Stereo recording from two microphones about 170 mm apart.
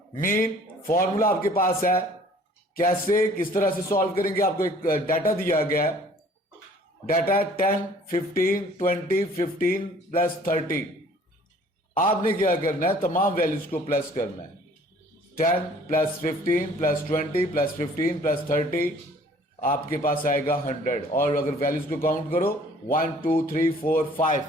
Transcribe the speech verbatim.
Main formula आपके पास है, कैसे किस तरह से सॉल्व करेंगे, आपको एक डाटा दिया गया है। डाटा है ten, fifteen, twenty, fifteen plus thirty. आपने क्या करना है, तमाम वैल्यूज को प्लस करना है। Ten plus fifteen plus twenty plus fifteen plus thirty, आपके पास आएगा हंड्रेड। और अगर वैल्यूज को काउंट करो, one two three four five,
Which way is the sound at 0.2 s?
55° left (ahead or behind).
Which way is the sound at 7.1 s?
55° left (ahead or behind).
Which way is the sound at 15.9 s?
55° left (ahead or behind).